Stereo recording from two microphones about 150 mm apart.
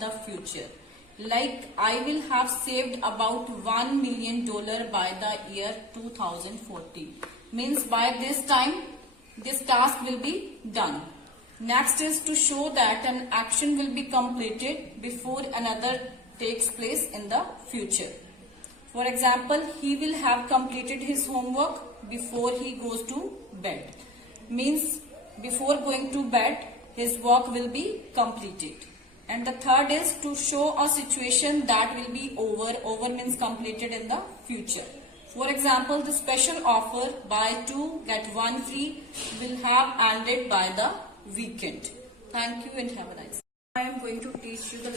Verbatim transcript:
the future. Like I will have saved about one million dollars by the year two thousand forty. Means by this time this task will be done. Next is to show that an action will be completed before another takes place in the future. For example, he will have completed his homework before he goes to bed. Means before going to bed, his work will be completed. And the third is to show a situation that will be over. Over means completed in the future. For example, the special offer buy two get one free will have ended by the weekend. Thank you and have a nice day. I am going to teach you the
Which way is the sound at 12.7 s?
45° right (ahead or behind).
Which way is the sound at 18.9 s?
45° right (ahead or behind).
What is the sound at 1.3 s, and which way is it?
A woman's voice, 40° right (ahead or behind).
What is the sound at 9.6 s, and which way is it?
A woman's voice, 35° right (ahead or behind).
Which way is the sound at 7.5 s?
40° right (ahead or behind).